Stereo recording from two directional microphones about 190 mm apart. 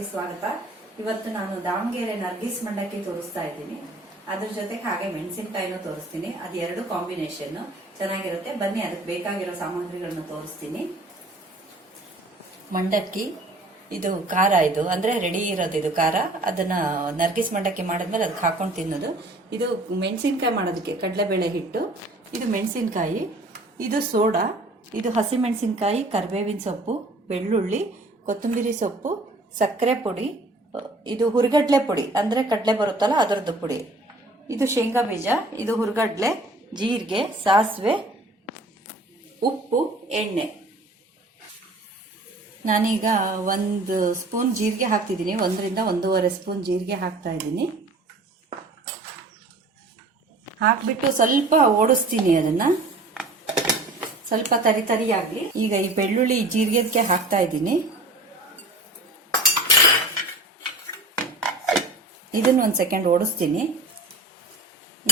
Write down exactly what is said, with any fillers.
ಸ್ವಾಗತ. ಇವತ್ತು ನಾನು ದಾವಣಗೆರೆ ನರ್ಗಿಸ್ ಮಂಡಕ್ಕಿ ತೋರಿಸ್ತಾ ಇದ್ದೀನಿ. ಅದ್ರ ಜೊತೆಗೆ ಹಾಗೆ ಮೆಣಸಿನಕಾಯಿನೂ ತೋರಿಸ್ತೀನಿ. ಅದು ಎರಡು ಕಾಂಬಿನೇಷನ್ ಚೆನ್ನಾಗಿರುತ್ತೆ. ಬನ್ನಿ ಅದಕ್ಕೆ ಬೇಕಾಗಿರೋ ಸಾಮಗ್ರಿಗಳನ್ನ ತೋರಿಸ್ತೀನಿ. ಮಂಡಕ್ಕಿ ಇದು ಖಾರ, ಇದು ಅಂದ್ರೆ ರೆಡಿ ಇರೋದು ಇದು ಖಾರ. ಅದನ್ನ ನರ್ಗಿಸ್ ಮಂಡಕ್ಕಿ ಮಾಡಿದ್ಮೇಲೆ ಅದಕ್ಕೆ ಹಾಕೊಂಡು ತಿನ್ನೋದು. ಇದು ಮೆಣಸಿನಕಾಯಿ ಮಾಡೋದಕ್ಕೆ ಕಡಲೆಬೇಳೆ ಹಿಟ್ಟು, ಇದು ಮೆಣಸಿನಕಾಯಿ, ಇದು ಸೋಡಾ, ಇದು ಹಸಿ ಮೆಣಸಿನಕಾಯಿ, ಕರಿಬೇವಿನ ಸೊಪ್ಪು, ಬೆಳ್ಳುಳ್ಳಿ, ಕೊತ್ತಂಬರಿ ಸೊಪ್ಪು, ಸಕ್ಕರೆ ಪುಡಿ, ಇದು ಹುರಿಗಡ್ಲೆ ಪುಡಿ ಅಂದ್ರೆ ಕಡಲೆ ಬರುತ್ತಲ್ಲ ಅದರದ್ದು ಪುಡಿ, ಇದು ಶೇಂಗಾ ಬೀಜ, ಇದು ಹುರಿಗಡ್ಲೆ, ಜೀರಿಗೆ, ಸಾಸಿವೆ, ಉಪ್ಪು, ಎಣ್ಣೆ. ನಾನೀಗ ಒಂದು ಸ್ಪೂನ್ ಜೀರಿಗೆ ಹಾಕ್ತಿದ್ದೀನಿ. ಒಂದರಿಂದ ಒಂದೂವರೆ ಸ್ಪೂನ್ ಜೀರಿಗೆ ಹಾಕ್ತಾ ಇದ್ದೀನಿ. ಹಾಕ್ಬಿಟ್ಟು ಸ್ವಲ್ಪ ಓಡಿಸ್ತೀನಿ. ಅದನ್ನ ಸ್ವಲ್ಪ ತರಿ ತರಿ ಆಗ್ಲಿ. ಈಗ ಈ ಬೆಳ್ಳುಳ್ಳಿ ಜೀರಿಗೆಗೆ ಹಾಕ್ತಾ ಇದ್ದೀನಿ. ಇದನ್ನ ಒಂದ್ ಸೆಕೆಂಡ್ ಓಡಿಸ್ತೀನಿ.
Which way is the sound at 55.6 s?
40° right (ahead or behind).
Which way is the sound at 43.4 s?
50° right (ahead or behind).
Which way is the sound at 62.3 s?
45° right (ahead or behind).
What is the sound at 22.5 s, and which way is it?
A woman's voice, 45° right (ahead or behind).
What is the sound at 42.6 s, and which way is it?
A woman's voice, 45° right (ahead or behind).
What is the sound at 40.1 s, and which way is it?
A woman's voice, 35° right (ahead or behind).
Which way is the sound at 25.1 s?
30° right (ahead or behind).